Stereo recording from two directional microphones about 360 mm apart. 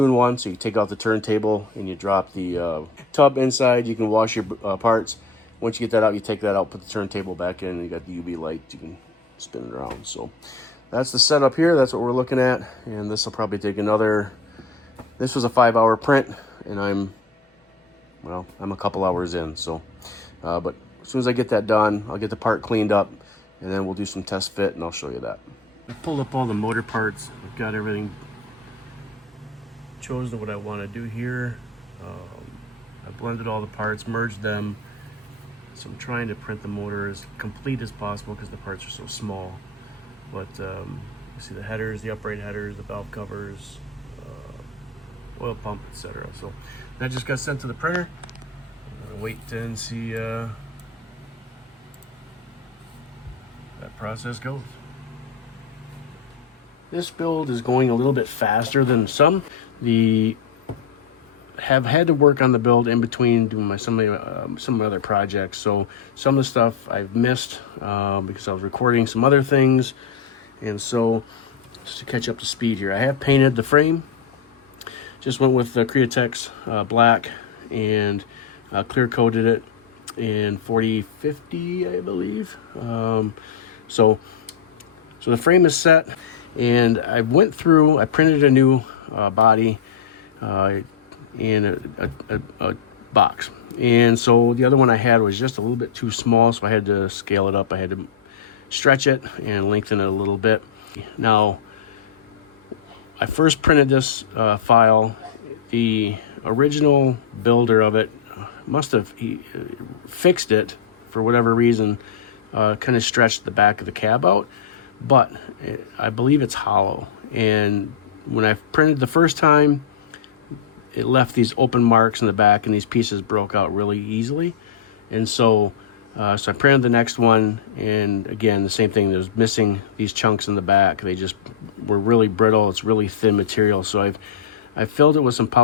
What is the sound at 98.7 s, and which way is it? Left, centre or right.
Speech, left.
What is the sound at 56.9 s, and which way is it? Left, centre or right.
Speech, centre.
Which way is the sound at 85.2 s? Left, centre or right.
Left.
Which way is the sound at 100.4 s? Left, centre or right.
Left.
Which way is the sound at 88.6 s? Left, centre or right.
Left.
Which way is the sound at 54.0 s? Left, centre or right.
Centre.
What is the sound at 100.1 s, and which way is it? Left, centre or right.
Speech, left.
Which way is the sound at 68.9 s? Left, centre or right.
Centre.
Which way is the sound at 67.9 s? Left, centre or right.
Left.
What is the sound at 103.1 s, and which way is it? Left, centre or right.
Speech, left.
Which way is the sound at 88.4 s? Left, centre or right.
Left.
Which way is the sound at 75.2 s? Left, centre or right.
Centre.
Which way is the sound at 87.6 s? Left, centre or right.
Left.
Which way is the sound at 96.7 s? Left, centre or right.
Left.